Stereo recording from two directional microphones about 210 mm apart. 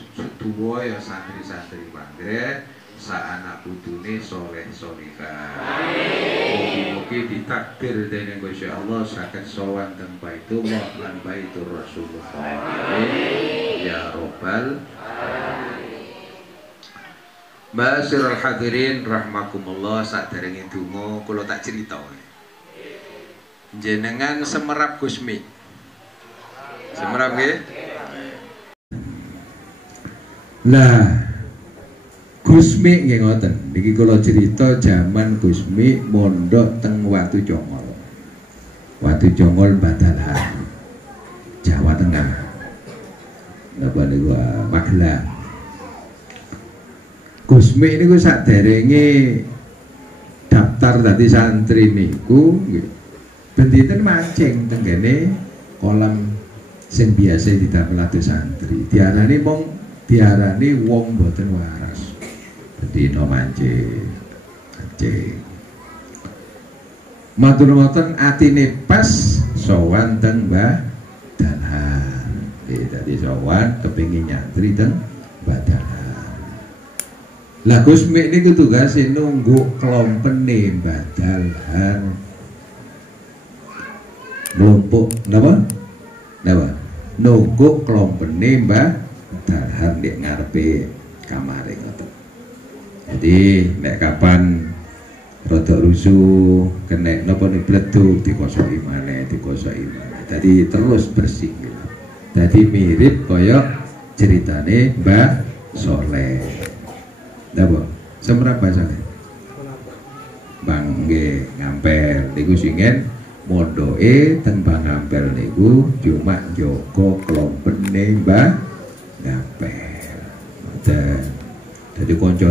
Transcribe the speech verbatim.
setuwo ya santri-santri manggrek, sak anak putune soleh solihah. Mugi-mugi ditakdir dening Gusti Allah saged sowan teng Baitullah lan Baitur Rasulullah. Amin ya robbal alamin. Ma'asyiral hadirin rahmakumullah, saderenge donga kula tak crita. Jenengan semerap Gusmi. Semerap nggih? Lah Gusmi nggih ngoten, niki kula cerita jaman Gusmi mondok teng Watu Congol. Watu Congol Badalah, Jawa Tengah. Napa niku Magelang. Gusmi niku saderenge daftar dadi santri niku nggih. Benditen mancing teng kene kolam sing biasa didamel santri. Diarani wong diarani wong mboten waras. Dadi no mancing. Mancing. Matur nuwun atine pas sowan teng Mbah Dalhar. Eh dadi sowan kepengin nyantri teng Mbah Dalhar. Lah Gusmi niku tugase nunggu klompene Mbah Dalhar. Numpuk napa? Napa? Nunggu klompene Mbah Dalhar nek ngarepe kamare ngoten. Jadi nek kapan rada rusuh, kena napa nek bleduk dikosoki maneh, dikosoki maneh. Jadi terus bersih. Jadi mirip kaya ceritane Mbah Soleh. Napa? Semrap Mbah Soleh. Bang nggih ngampel niku singen mondoke ten Bang Ngampel niku cuma njogo klompene Mbah Ngampel. Ngoten. Dadi kanca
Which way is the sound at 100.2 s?
35° right (ahead or behind).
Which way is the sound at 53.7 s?
35° right (ahead or behind).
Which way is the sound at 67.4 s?
35° right (ahead or behind).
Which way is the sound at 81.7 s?
35° right (ahead or behind).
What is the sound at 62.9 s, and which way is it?
A man's voice, 35° right (ahead or behind).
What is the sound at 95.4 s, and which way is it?
A man's voice, 35° right (ahead or behind).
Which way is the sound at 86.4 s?
35° right (ahead or behind).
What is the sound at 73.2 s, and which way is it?
A man's voice, 35° right (ahead or behind).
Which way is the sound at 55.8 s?
35° right (ahead or behind).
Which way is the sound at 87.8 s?
35° right (ahead or behind).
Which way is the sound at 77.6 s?
35° right (ahead or behind).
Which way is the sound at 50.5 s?
35° right (ahead or behind).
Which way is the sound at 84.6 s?
35° right (ahead or behind).